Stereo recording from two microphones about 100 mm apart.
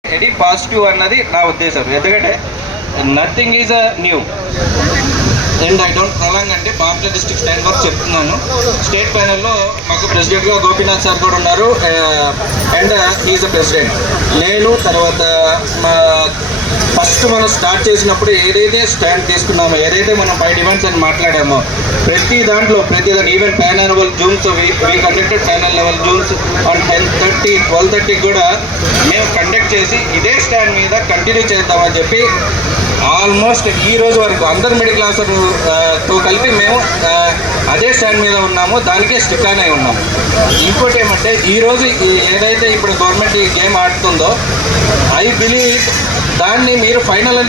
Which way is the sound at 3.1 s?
60° right (ahead or behind).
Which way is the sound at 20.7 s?
55° right (ahead or behind).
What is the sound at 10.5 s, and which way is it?
Speech, 55° right (ahead or behind).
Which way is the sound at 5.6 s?
70° right (ahead or behind).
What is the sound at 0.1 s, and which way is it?
Speech, 40° right (ahead or behind).